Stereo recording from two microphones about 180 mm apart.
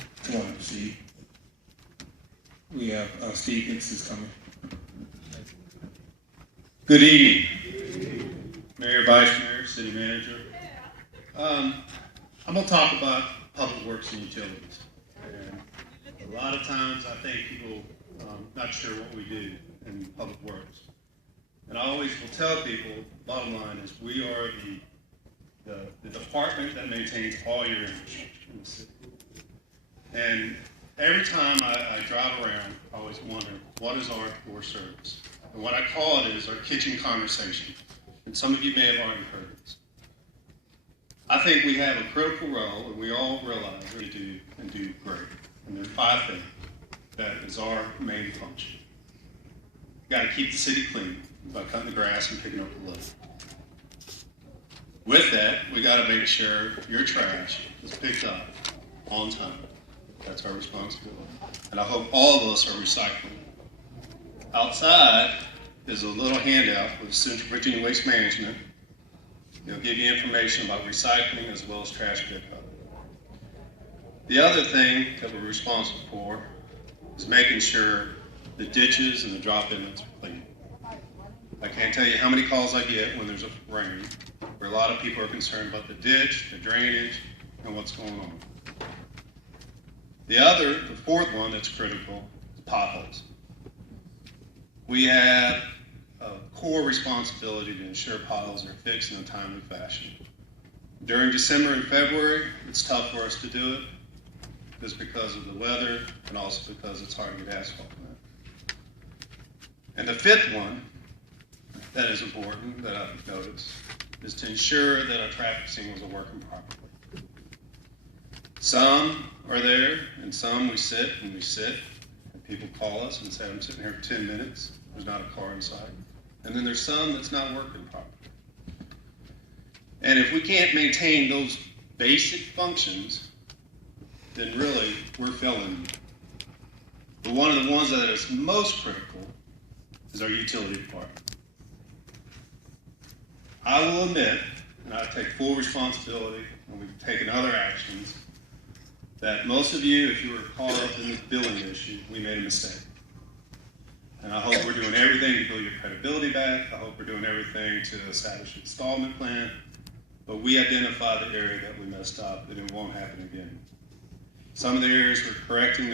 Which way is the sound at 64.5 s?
65° right (ahead or behind).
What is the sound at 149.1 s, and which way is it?
Speech, 45° right (ahead or behind).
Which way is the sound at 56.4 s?
50° right (ahead or behind).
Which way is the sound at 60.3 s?
65° right (ahead or behind).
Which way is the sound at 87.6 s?
50° right (ahead or behind).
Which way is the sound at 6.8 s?
45° right (ahead or behind).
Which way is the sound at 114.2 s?
50° right (ahead or behind).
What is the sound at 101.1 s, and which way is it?
A man's voice, 55° right (ahead or behind).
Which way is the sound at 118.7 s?
55° right (ahead or behind).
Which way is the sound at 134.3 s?
60° right (ahead or behind).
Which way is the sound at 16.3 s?
45° right (ahead or behind).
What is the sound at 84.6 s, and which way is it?
A man's voice, 50° right (ahead or behind).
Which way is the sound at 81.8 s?
50° right (ahead or behind).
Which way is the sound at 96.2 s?
50° right (ahead or behind).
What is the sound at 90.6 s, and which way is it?
A man's voice, 50° right (ahead or behind).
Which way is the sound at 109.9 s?
50° right (ahead or behind).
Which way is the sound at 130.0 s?
55° right (ahead or behind).